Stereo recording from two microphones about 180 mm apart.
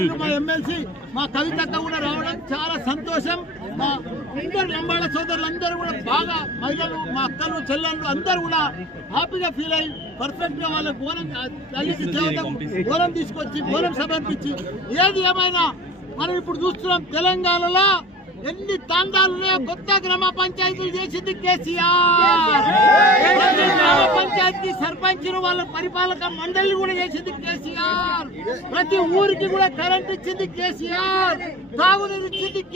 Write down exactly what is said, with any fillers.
మా ఎమ్మెల్సీ మా కవితక్క కూడా రావడం చాలా సంతోషం. మా అందరు లంబాడ సోదరులందరూ కూడా బాగా మహిళలు మా అక్కలు చెల్లెళ్ళు అందరూ కూడా హ్యాపీగా ఫీల్ అయ్యి పర్ఫెక్ట్ గా వాళ్ళ బోనం తల్లికి బోనం తీసుకొచ్చి బోనం సమర్పించి ఏది ఏమైనా మనం ఇప్పుడు చూస్తున్నాం తెలంగాణలో ఎన్ని తాండాలు ఉన్నాయో కొత్త గ్రామ పంచాయతీలు చేసింది కేసీఆర్. గ్రామ పంచాయతీ సర్పంచ్ వాళ్ళ పరిపాలక మండలి కూడా చేసింది కేసీఆర్. ప్రతి ఊరికి కూడా కరెంట్ ఇచ్చింది కేసీఆర్. తాగునీరు ఇచ్చింది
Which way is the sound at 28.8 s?
30° left (ahead or behind).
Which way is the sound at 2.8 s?
35° left (ahead or behind).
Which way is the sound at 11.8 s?
30° left (ahead or behind).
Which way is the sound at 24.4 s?
30° left (ahead or behind).